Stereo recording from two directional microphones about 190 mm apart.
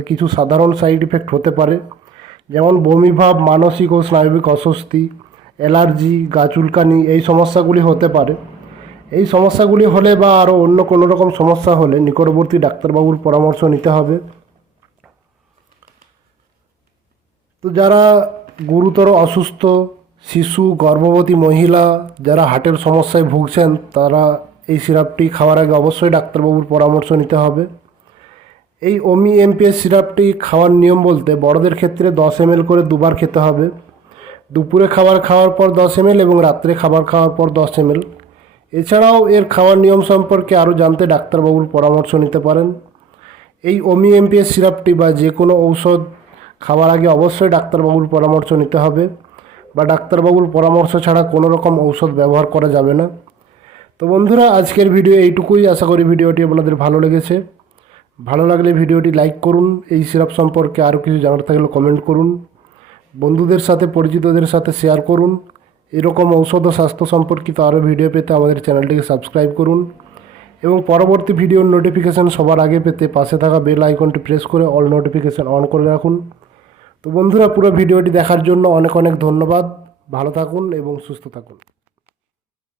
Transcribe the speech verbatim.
কিছু সাধারণ side effect হতে পারে, যেমন বমিভাব, মানসিক ও স্নায়বিক অস্বস্তি, অ্যালার্জি, গা চুলকানি এই সমস্যাগুলি হতে পারে। এই সমস্যাগুলি হলে বা আরও অন্য কোনো রকম সমস্যা হলে নিকটবর্তী ডাক্তারবাবুর পরামর্শ নিতে হবে। তো যারা গুরুতর অসুস্থ, শিশু, গর্ভবতী মহিলা, যারা হার্টের সমস্যায় ভুগছেন, তারা এই সিরাপটি খাওয়ার আগে অবশ্যই ডাক্তারবাবুর পরামর্শ নিতে হবে। এই ওমি এমপিএস সিরাপটি খাওয়ার নিয়ম বলতে বড়দের ক্ষেত্রে দশ এম এল করে দুবার খেতে হবে। দুপুরে খাবার খাওয়ার পর দশ এম এল এবং রাত্রে খাবার খাওয়ার পর দশ এম এল। এছাড়াও এর খাওয়ার নিয়ম সম্পর্কে আরও জানতে ডাক্তারবাবুর পরামর্শ নিতে পারেন। এই ওমি এমপিএস সিরাপটি বা যে কোনো ঔষধ খাওয়ার আগে অবশ্যই ডাক্তারবাবুর পরামর্শ নিতে হবে, বা ডাক্তারবাবুর পরামর্শ ছাড়া কোনো রকম ঔষধ ব্যবহার করা যাবে না। তো বন্ধুরা, আজকের ভিডিও এইটুকুই। আশা করি ভিডিওটি আপনাদের ভালো লেগেছে। ভালো লাগলে ভিডিওটি লাইক করুন। এই সিরাপ সম্পর্কে আরও কিছু জানার থাকলে কমেন্ট করুন। বন্ধুদের সাথে, পরিচিতদের সাথে শেয়ার করুন। এরকম ঔষধ ও স্বাস্থ্য সম্পর্কিত আরও ভিডিও পেতে আমাদের চ্যানেলটিকে সাবস্ক্রাইব করুন এবং পরবর্তী ভিডিওর নোটিফিকেশান সবার আগে পেতে পাশে থাকা বেল আইকনটি প্রেস করে অল নোটিফিকেশান অন করে রাখুন। তো বন্ধুরা, পুরো ভিডিওটি দেখার জন্য অনেক অনেক ধন্যবাদ। ভালো থাকুন এবং সুস্থ থাকুন।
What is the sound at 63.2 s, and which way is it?
A man's voice, 30° right (ahead or behind).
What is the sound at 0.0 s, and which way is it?
A man's voice, 30° right (ahead or behind).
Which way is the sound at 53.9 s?
25° right (ahead or behind).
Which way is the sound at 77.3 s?
35° right (ahead or behind).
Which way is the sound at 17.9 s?
20° right (ahead or behind).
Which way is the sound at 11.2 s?
20° right (ahead or behind).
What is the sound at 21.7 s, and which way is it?
Speech, 30° right (ahead or behind).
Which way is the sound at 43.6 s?
30° right (ahead or behind).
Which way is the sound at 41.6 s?
35° right (ahead or behind).